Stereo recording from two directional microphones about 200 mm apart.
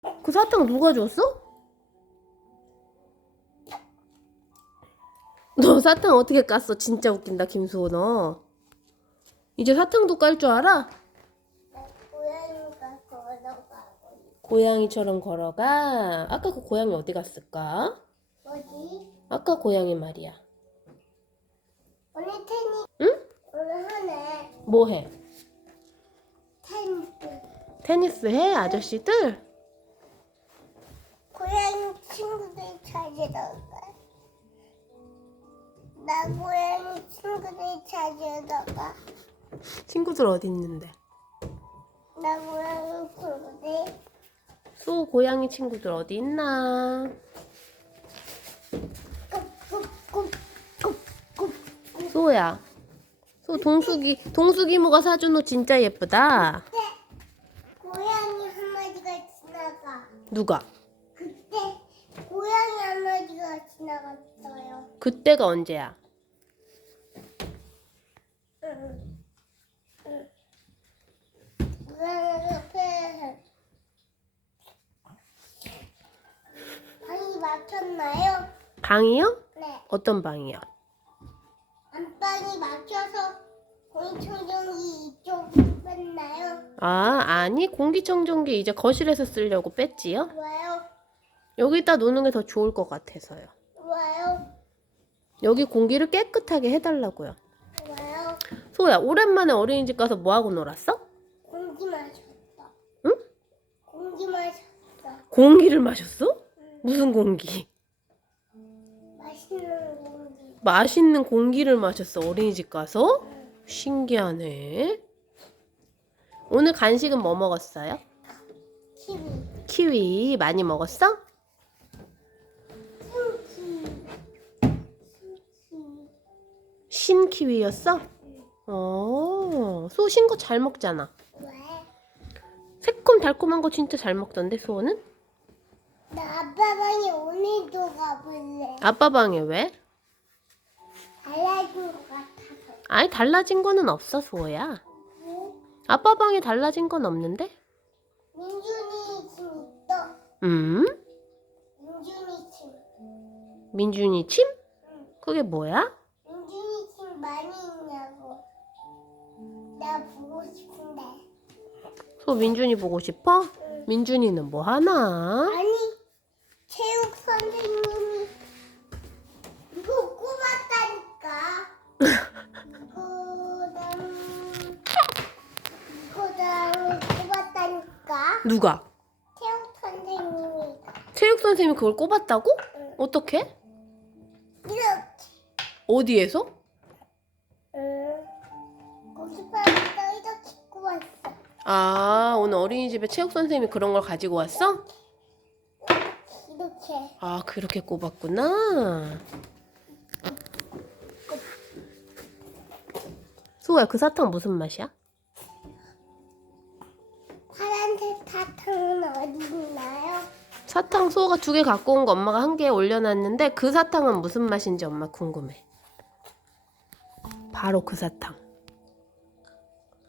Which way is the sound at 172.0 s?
15° left (ahead or behind).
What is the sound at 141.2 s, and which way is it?
A child's voice, 30° left (ahead or behind).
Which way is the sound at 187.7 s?
15° left (ahead or behind).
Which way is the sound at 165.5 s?
30° left (ahead or behind).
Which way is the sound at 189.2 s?
15° left (ahead or behind).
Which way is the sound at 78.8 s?
10° left (ahead or behind).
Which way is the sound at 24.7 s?
25° left (ahead or behind).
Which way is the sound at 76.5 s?
10° left (ahead or behind).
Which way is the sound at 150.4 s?
10° left (ahead or behind).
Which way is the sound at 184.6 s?
20° left (ahead or behind).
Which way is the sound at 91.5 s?
Centre (ahead or behind).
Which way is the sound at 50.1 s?
35° right (ahead or behind).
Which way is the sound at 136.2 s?
25° left (ahead or behind).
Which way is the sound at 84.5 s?
25° left (ahead or behind).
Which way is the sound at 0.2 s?
10° left (ahead or behind).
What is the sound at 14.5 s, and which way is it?
A woman's voice, 30° left (ahead or behind).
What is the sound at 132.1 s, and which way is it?
Speech, 10° left (ahead or behind).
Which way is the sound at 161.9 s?
5° left (ahead or behind).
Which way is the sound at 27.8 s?
5° right (ahead or behind).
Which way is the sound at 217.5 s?
15° left (ahead or behind).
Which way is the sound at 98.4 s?
5° left (ahead or behind).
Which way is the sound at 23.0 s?
20° left (ahead or behind).